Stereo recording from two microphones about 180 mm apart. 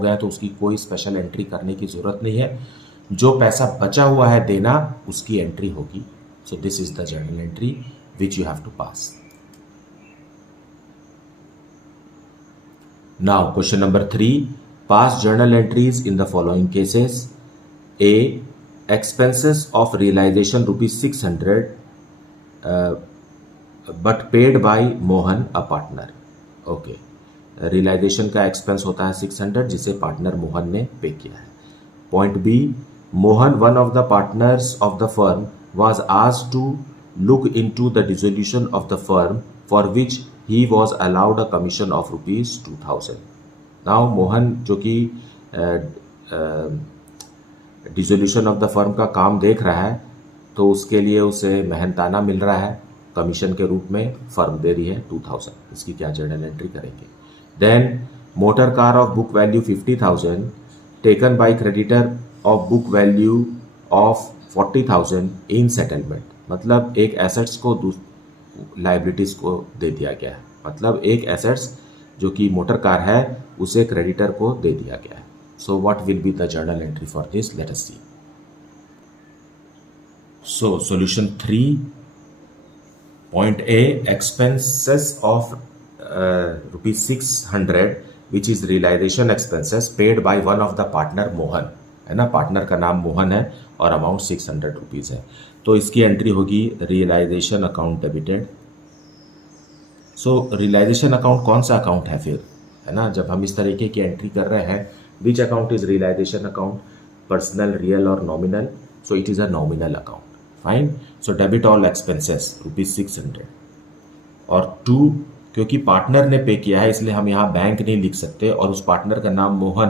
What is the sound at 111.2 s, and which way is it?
Speech, 35° right (ahead or behind).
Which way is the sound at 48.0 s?
20° right (ahead or behind).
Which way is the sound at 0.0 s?
30° right (ahead or behind).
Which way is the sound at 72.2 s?
25° right (ahead or behind).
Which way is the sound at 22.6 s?
20° right (ahead or behind).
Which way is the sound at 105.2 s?
5° right (ahead or behind).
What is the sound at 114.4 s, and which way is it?
Speech, 35° right (ahead or behind).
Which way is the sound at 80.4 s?
40° right (ahead or behind).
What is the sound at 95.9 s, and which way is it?
Speech, 35° right (ahead or behind).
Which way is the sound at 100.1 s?
35° right (ahead or behind).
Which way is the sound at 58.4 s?
20° right (ahead or behind).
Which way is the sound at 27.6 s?
20° right (ahead or behind).